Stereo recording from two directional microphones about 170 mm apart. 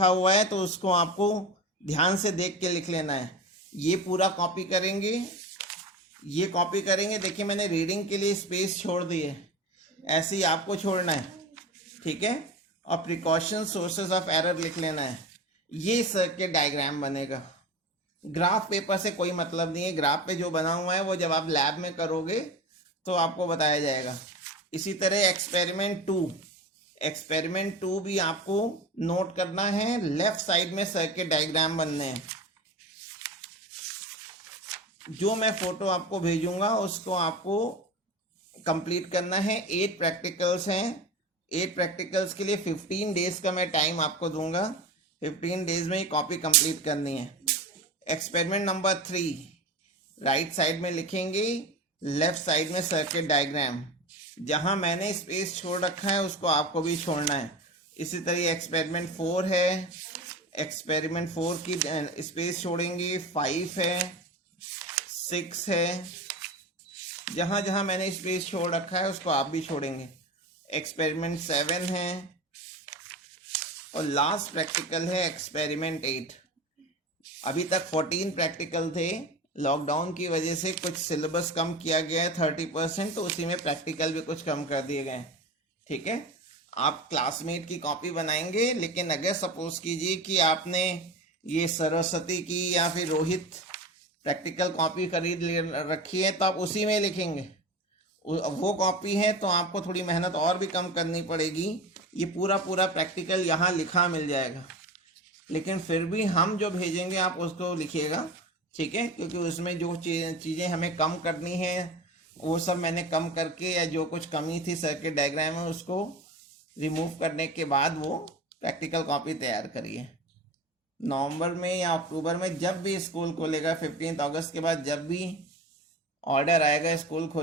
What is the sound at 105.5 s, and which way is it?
Speech, 45° left (ahead or behind).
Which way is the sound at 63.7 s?
40° left (ahead or behind).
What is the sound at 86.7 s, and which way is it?
Speech, 40° left (ahead or behind).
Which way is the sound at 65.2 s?
40° left (ahead or behind).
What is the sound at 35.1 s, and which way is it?
Speech, 40° left (ahead or behind).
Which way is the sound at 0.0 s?
40° left (ahead or behind).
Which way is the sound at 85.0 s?
45° left (ahead or behind).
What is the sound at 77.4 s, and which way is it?
Speech, 40° left (ahead or behind).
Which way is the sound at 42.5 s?
45° left (ahead or behind).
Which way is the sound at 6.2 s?
40° left (ahead or behind).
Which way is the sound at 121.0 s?
35° left (ahead or behind).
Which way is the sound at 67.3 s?
40° left (ahead or behind).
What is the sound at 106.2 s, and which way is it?
Speech, 45° left (ahead or behind).